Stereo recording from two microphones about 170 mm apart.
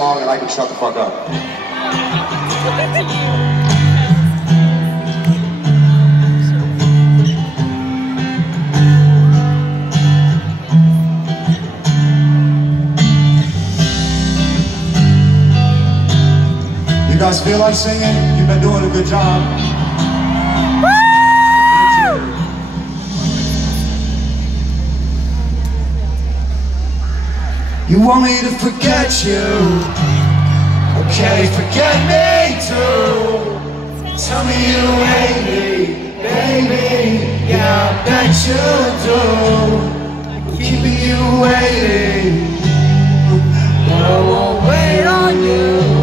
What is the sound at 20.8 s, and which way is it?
Music, 10° right (ahead or behind).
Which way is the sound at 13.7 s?
40° right (ahead or behind).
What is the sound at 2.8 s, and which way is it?
Speech, 35° right (ahead or behind).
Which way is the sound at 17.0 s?
15° right (ahead or behind).